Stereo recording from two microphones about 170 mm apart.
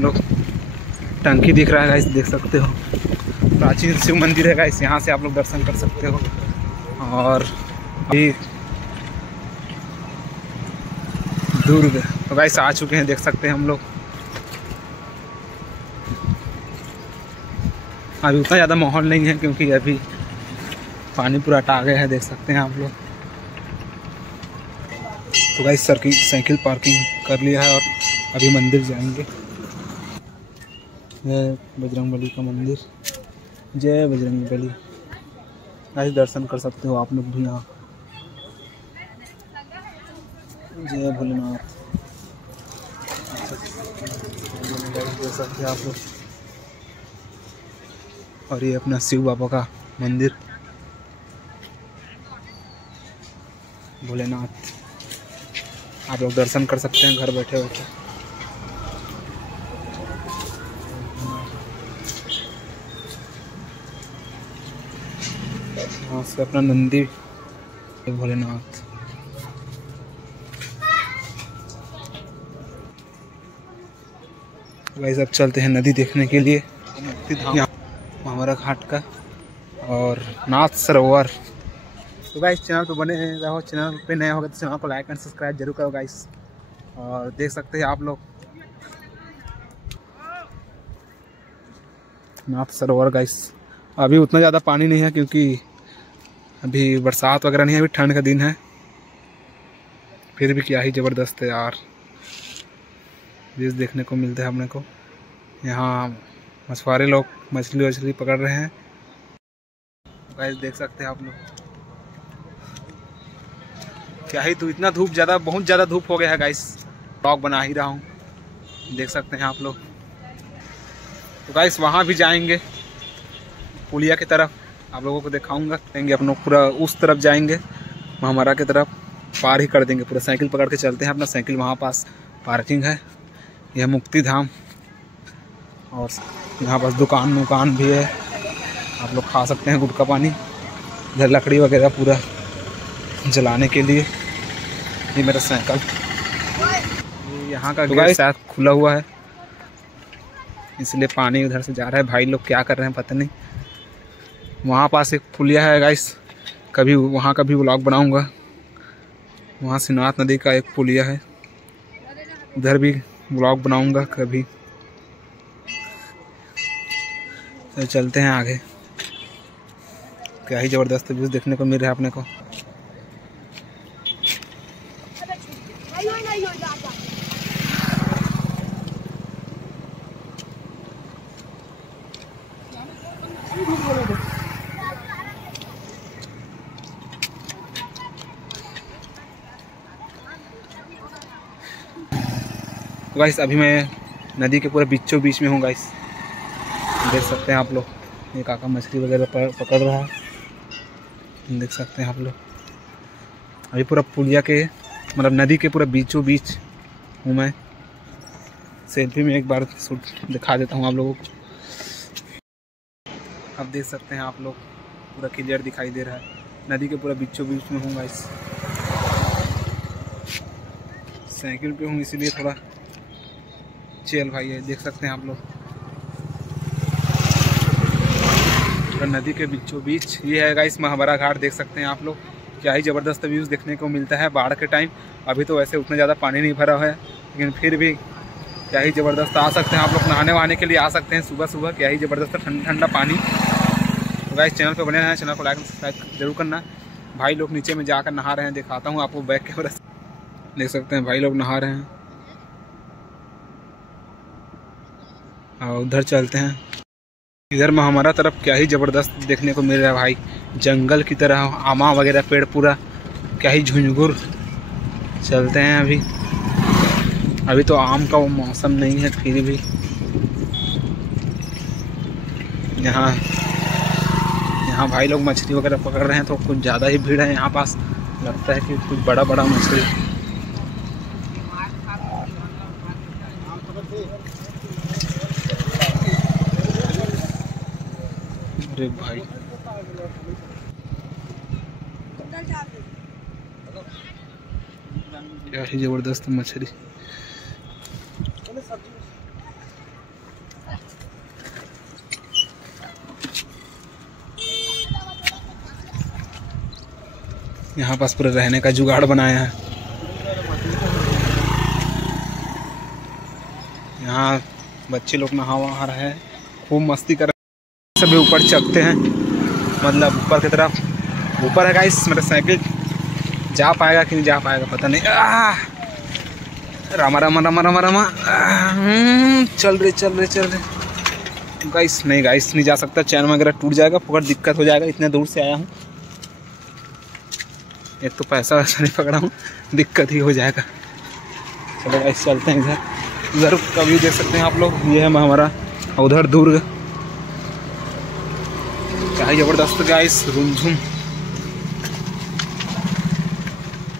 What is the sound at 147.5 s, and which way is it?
A man's voice, 5° right (ahead or behind).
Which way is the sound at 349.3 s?
10° right (ahead or behind).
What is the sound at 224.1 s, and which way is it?
A man's voice, 10° right (ahead or behind).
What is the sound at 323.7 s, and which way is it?
Speech, 10° right (ahead or behind).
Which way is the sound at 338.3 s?
10° right (ahead or behind).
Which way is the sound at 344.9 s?
35° right (ahead or behind).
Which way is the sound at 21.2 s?
15° right (ahead or behind).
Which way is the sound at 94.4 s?
20° right (ahead or behind).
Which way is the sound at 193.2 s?
5° right (ahead or behind).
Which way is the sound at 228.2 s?
40° right (ahead or behind).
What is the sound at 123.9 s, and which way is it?
Speech, 5° right (ahead or behind).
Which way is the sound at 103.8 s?
5° right (ahead or behind).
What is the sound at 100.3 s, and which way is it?
Speech, 10° right (ahead or behind).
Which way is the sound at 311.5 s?
Centre (ahead or behind).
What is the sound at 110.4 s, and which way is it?
Speech, 10° right (ahead or behind).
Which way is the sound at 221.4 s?
10° right (ahead or behind).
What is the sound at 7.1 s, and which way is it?
Speech, 10° right (ahead or behind).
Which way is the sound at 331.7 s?
20° right (ahead or behind).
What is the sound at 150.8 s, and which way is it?
A man's voice, 10° right (ahead or behind).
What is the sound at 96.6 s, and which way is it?
Speech, 20° right (ahead or behind).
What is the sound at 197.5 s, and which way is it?
Speech, 20° right (ahead or behind).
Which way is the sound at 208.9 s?
15° left (ahead or behind).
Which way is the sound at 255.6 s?
10° right (ahead or behind).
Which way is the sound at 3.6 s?
5° right (ahead or behind).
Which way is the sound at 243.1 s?
20° left (ahead or behind).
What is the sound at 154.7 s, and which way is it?
A man's voice, 15° right (ahead or behind).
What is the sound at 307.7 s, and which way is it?
Speech, 10° right (ahead or behind).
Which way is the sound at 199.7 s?
30° right (ahead or behind).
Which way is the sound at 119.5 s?
15° left (ahead or behind).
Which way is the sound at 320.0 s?
10° right (ahead or behind).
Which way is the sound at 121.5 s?
5° right (ahead or behind).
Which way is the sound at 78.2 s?
5° right (ahead or behind).